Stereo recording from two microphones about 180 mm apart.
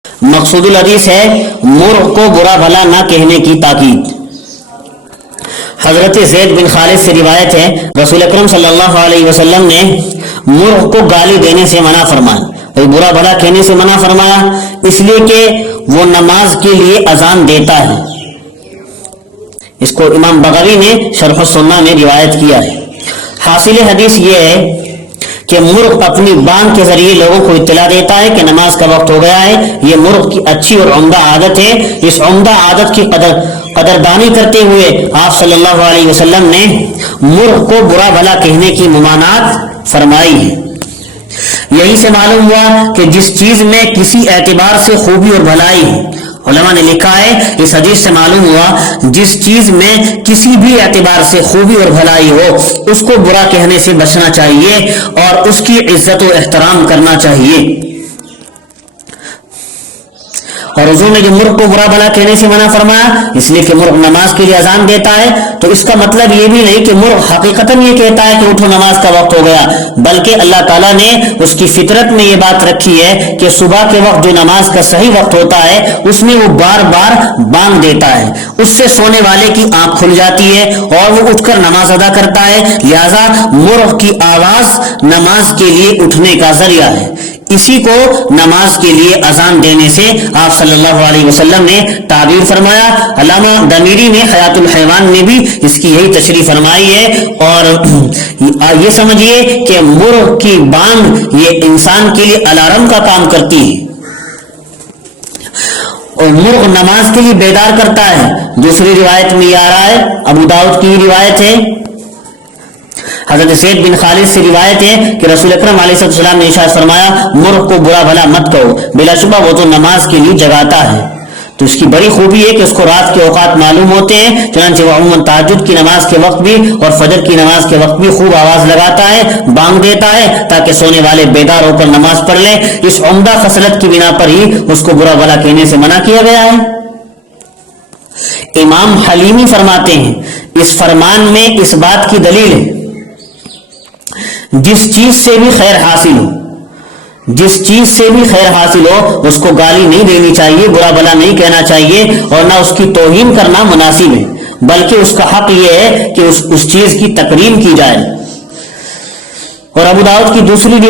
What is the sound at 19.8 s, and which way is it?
A man's voice, 40° right (ahead or behind).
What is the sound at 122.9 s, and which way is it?
A man's voice, 40° right (ahead or behind).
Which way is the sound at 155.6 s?
40° right (ahead or behind).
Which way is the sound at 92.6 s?
55° right (ahead or behind).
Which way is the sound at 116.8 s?
40° right (ahead or behind).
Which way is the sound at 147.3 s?
35° right (ahead or behind).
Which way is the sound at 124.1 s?
45° right (ahead or behind).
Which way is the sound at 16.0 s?
45° right (ahead or behind).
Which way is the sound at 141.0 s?
40° right (ahead or behind).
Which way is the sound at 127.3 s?
45° right (ahead or behind).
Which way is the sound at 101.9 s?
50° right (ahead or behind).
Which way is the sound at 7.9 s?
45° right (ahead or behind).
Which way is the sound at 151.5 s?
40° right (ahead or behind).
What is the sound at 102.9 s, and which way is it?
Speech, 35° right (ahead or behind).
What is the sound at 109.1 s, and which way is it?
A man's voice, 45° right (ahead or behind).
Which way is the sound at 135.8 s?
40° right (ahead or behind).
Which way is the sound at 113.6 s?
45° right (ahead or behind).